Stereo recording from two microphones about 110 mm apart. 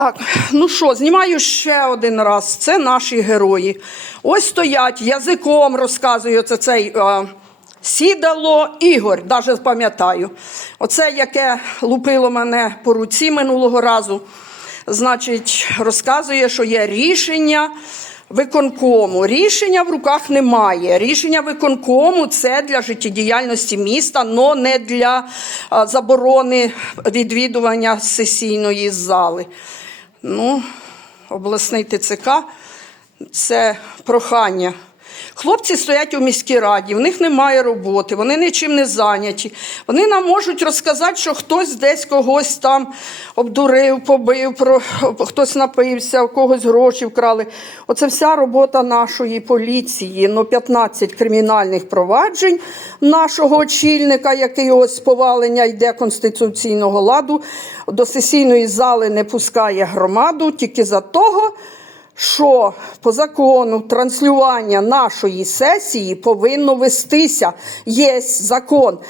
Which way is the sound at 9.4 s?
20° left (ahead or behind).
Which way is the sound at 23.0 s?
5° left (ahead or behind).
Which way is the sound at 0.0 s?
5° right (ahead or behind).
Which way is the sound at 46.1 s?
Centre (ahead or behind).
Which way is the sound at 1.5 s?
20° left (ahead or behind).